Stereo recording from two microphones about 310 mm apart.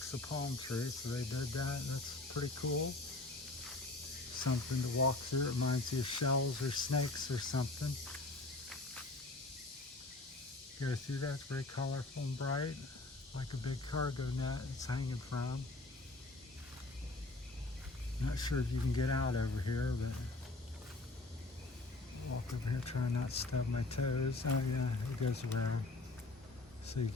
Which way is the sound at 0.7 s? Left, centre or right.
Left.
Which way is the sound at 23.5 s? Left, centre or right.
Left.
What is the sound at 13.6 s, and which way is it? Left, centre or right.
Speech, left.